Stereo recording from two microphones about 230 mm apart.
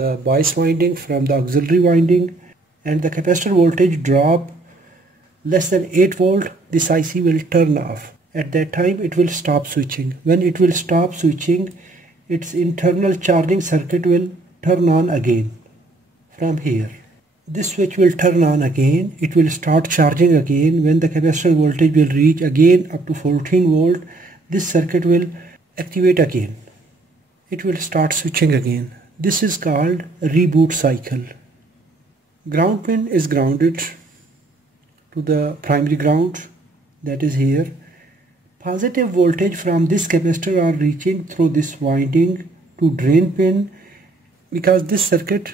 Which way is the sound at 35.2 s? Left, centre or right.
Right.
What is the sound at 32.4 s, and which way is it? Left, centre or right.
Speech, right.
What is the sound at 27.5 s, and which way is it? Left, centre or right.
Speech, right.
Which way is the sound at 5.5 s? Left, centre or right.
Right.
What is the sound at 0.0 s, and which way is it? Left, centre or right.
Speech, right.